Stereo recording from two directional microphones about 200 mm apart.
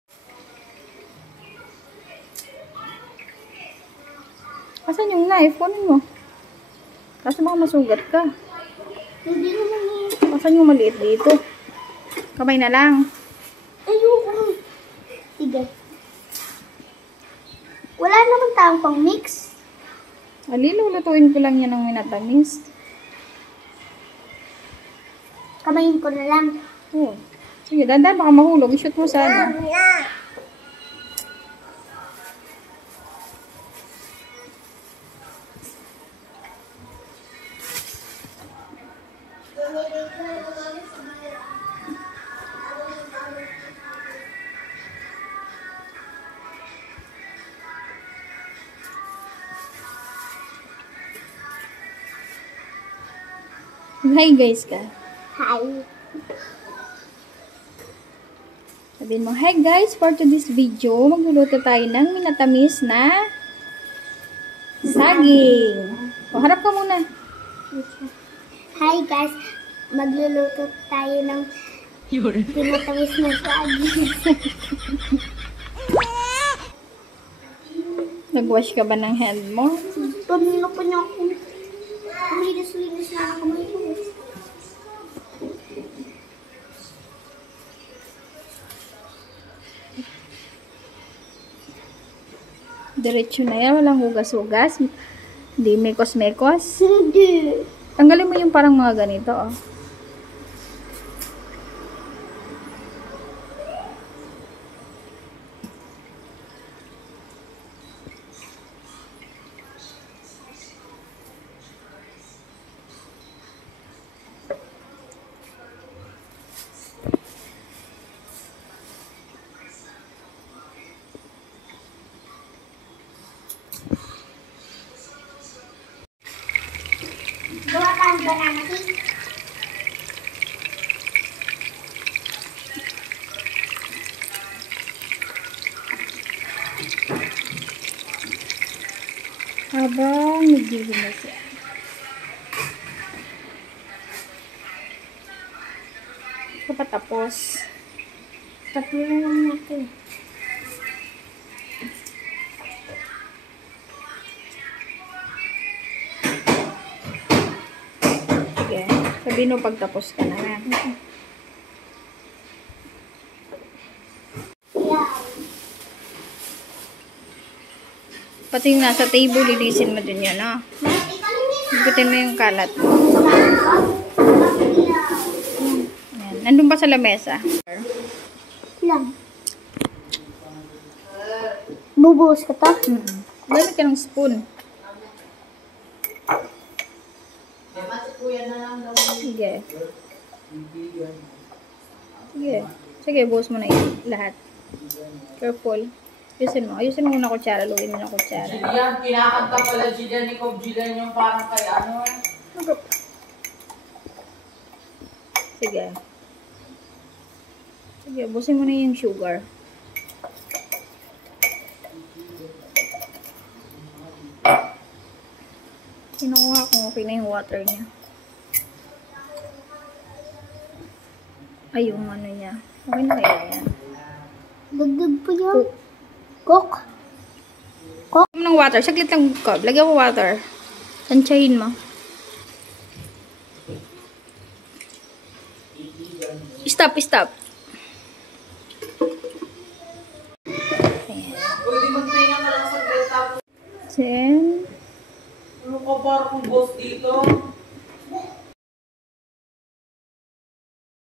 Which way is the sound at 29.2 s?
5° left (ahead or behind).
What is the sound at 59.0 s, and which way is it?
A woman's voice, 25° right (ahead or behind).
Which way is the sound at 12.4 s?
10° right (ahead or behind).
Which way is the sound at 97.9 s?
10° right (ahead or behind).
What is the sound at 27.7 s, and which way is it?
Speech, 15° right (ahead or behind).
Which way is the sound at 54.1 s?
25° right (ahead or behind).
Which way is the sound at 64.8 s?
20° right (ahead or behind).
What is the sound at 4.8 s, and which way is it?
A child's voice, 20° right (ahead or behind).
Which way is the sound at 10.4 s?
5° right (ahead or behind).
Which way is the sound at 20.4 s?
15° right (ahead or behind).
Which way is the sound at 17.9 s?
5° right (ahead or behind).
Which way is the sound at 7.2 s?
5° right (ahead or behind).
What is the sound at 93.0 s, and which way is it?
A woman's voice, 25° right (ahead or behind).